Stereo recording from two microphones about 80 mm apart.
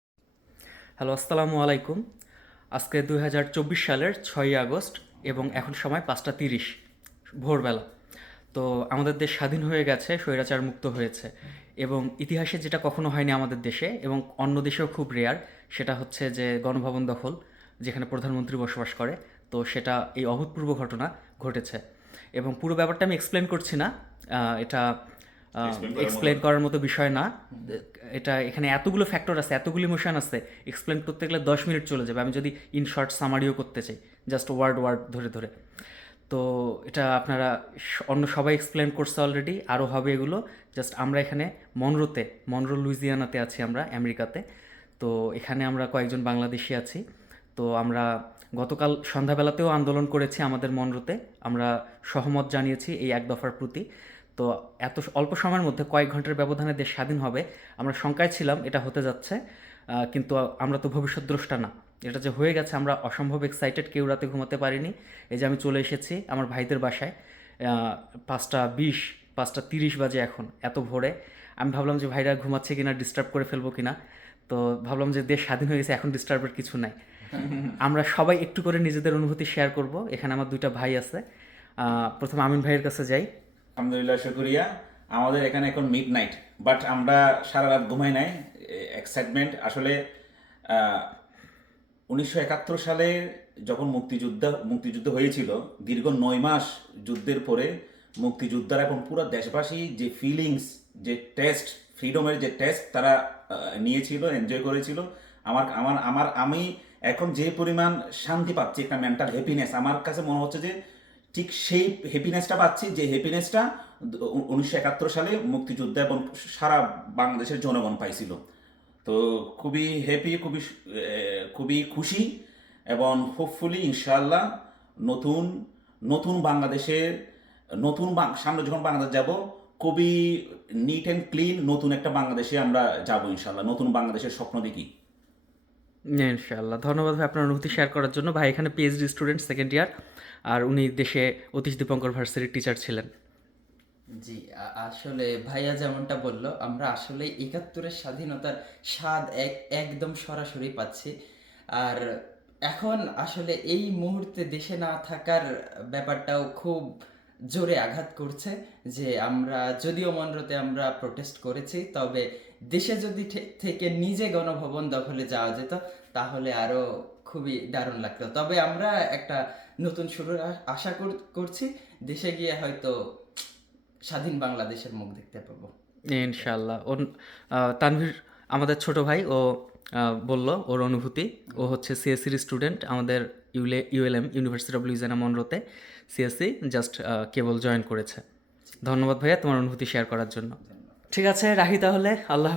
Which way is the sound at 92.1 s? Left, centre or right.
Right.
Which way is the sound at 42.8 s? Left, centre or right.
Centre.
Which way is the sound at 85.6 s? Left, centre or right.
Right.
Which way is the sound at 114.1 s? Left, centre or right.
Right.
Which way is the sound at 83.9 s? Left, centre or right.
Right.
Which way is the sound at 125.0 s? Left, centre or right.
Right.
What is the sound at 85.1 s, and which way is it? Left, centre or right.
A man's voice, right.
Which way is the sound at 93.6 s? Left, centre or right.
Right.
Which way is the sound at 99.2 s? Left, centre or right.
Right.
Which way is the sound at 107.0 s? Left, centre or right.
Right.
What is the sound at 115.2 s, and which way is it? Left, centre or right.
Speech, right.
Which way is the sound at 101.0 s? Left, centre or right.
Right.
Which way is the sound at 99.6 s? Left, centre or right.
Right.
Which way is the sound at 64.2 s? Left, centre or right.
Right.